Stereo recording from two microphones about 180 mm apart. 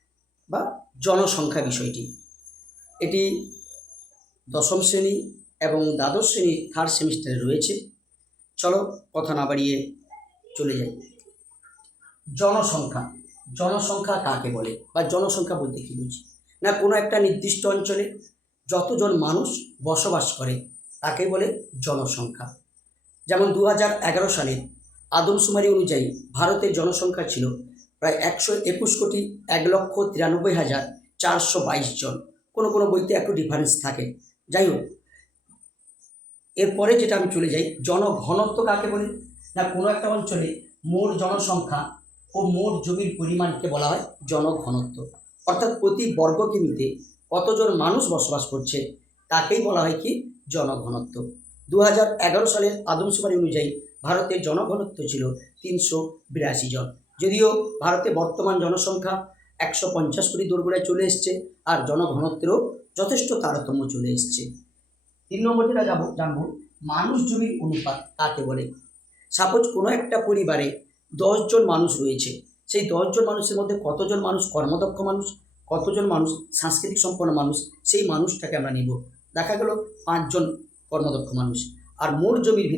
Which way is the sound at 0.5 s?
5° left (ahead or behind).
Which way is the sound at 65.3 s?
5° left (ahead or behind).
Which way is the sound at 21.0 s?
10° left (ahead or behind).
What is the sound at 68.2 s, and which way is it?
Speech, 20° left (ahead or behind).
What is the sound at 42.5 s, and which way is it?
Speech, 15° left (ahead or behind).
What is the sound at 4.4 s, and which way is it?
Speech, 15° left (ahead or behind).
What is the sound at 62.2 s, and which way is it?
Speech, 10° left (ahead or behind).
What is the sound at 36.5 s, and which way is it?
Speech, 5° left (ahead or behind).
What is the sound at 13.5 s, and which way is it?
Speech, 10° left (ahead or behind).